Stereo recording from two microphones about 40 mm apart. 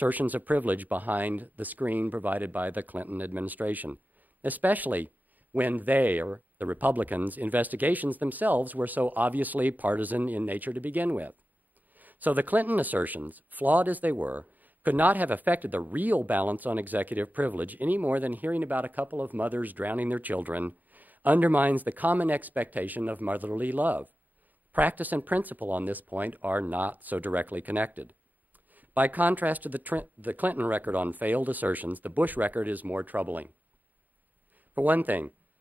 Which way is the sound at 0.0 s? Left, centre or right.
Right.